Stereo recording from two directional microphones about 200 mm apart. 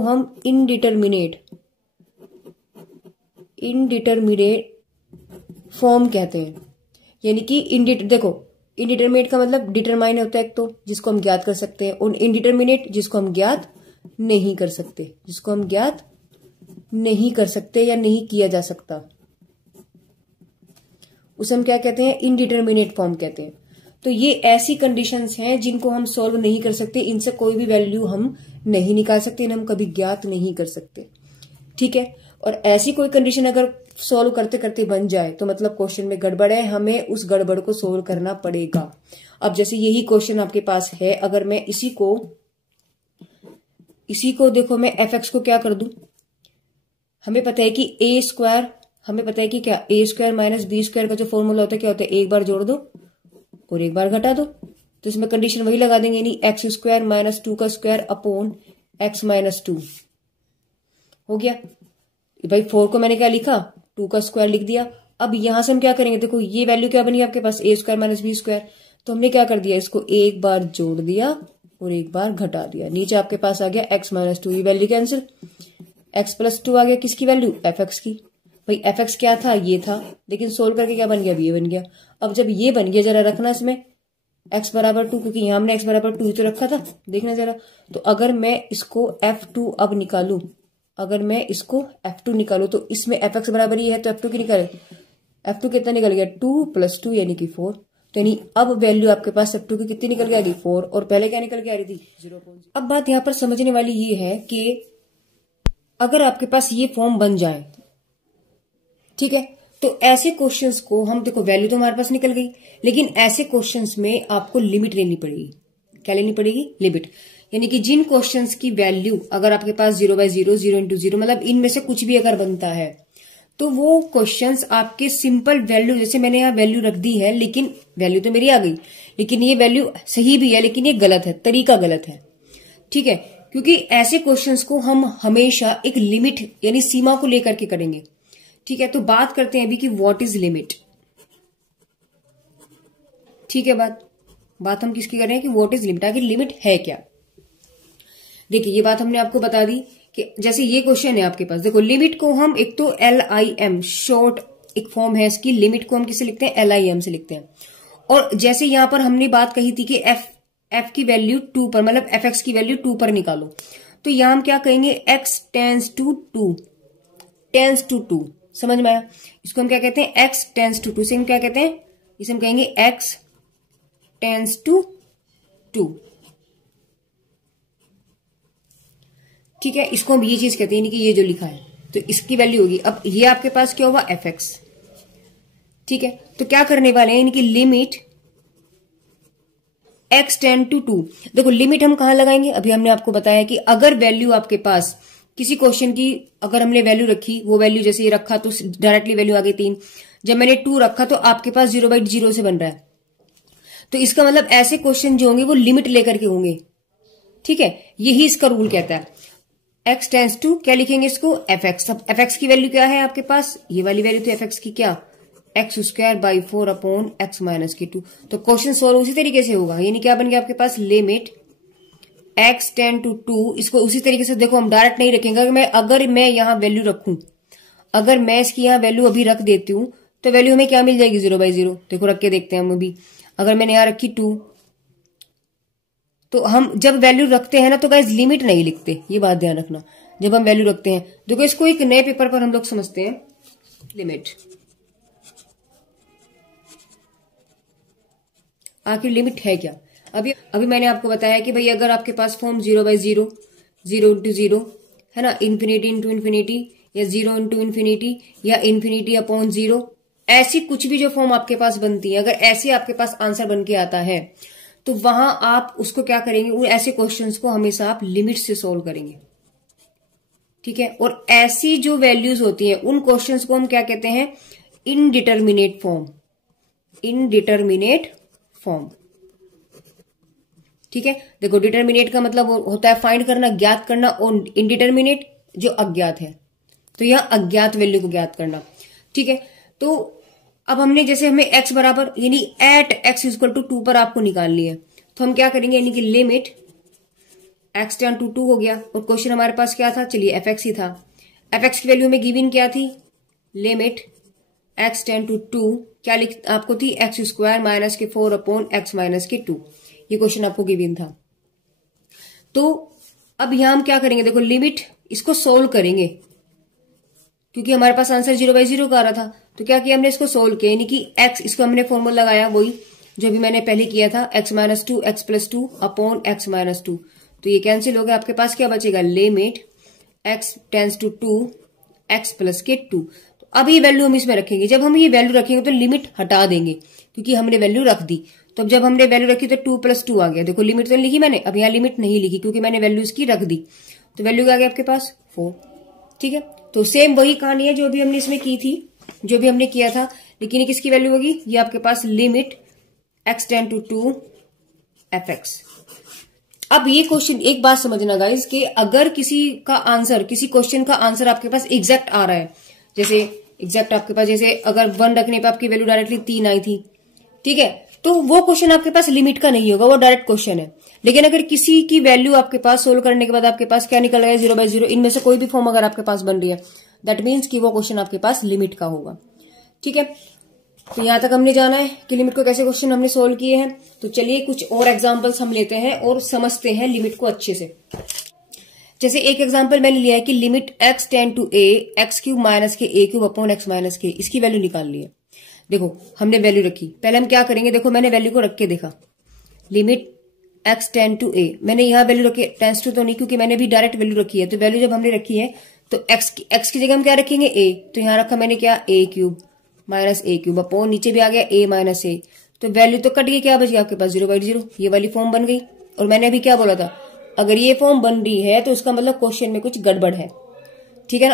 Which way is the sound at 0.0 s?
25° left (ahead or behind).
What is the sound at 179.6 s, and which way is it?
A woman's voice, 35° left (ahead or behind).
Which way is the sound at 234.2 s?
45° left (ahead or behind).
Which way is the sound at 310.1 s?
40° left (ahead or behind).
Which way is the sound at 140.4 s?
45° left (ahead or behind).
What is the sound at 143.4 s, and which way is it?
A woman's voice, 45° left (ahead or behind).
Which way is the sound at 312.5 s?
55° left (ahead or behind).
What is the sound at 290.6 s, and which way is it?
A woman's voice, 50° left (ahead or behind).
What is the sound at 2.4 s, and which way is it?
Rub, centre (ahead or behind).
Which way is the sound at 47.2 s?
30° left (ahead or behind).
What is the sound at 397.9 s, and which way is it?
A woman's voice, 45° left (ahead or behind).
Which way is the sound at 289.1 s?
45° left (ahead or behind).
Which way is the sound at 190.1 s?
45° left (ahead or behind).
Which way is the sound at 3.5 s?
25° left (ahead or behind).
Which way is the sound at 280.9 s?
50° left (ahead or behind).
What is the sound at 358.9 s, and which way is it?
Speech, 45° left (ahead or behind).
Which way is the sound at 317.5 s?
50° left (ahead or behind).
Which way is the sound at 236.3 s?
45° left (ahead or behind).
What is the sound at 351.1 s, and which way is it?
Speech, 45° left (ahead or behind).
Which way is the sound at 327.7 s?
50° left (ahead or behind).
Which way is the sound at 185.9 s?
40° left (ahead or behind).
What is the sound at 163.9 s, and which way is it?
A woman's voice, 50° left (ahead or behind).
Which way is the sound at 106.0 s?
30° left (ahead or behind).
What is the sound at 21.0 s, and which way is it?
A woman's voice, 20° left (ahead or behind).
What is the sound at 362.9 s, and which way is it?
A woman's voice, 35° left (ahead or behind).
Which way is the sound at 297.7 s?
50° left (ahead or behind).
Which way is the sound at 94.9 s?
20° left (ahead or behind).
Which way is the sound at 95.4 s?
20° left (ahead or behind).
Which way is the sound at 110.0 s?
35° left (ahead or behind).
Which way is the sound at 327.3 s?
50° left (ahead or behind).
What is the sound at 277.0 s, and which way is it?
Speech, 45° left (ahead or behind).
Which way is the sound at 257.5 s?
45° left (ahead or behind).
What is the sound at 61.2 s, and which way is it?
A woman's voice, 25° left (ahead or behind).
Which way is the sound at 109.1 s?
20° left (ahead or behind).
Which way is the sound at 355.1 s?
40° left (ahead or behind).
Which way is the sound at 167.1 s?
40° left (ahead or behind).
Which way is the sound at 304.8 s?
50° left (ahead or behind).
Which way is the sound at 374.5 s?
30° left (ahead or behind).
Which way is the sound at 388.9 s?
40° left (ahead or behind).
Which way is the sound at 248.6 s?
55° left (ahead or behind).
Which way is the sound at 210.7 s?
45° left (ahead or behind).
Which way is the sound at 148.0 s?
25° left (ahead or behind).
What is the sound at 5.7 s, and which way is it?
A woman's voice, 25° left (ahead or behind).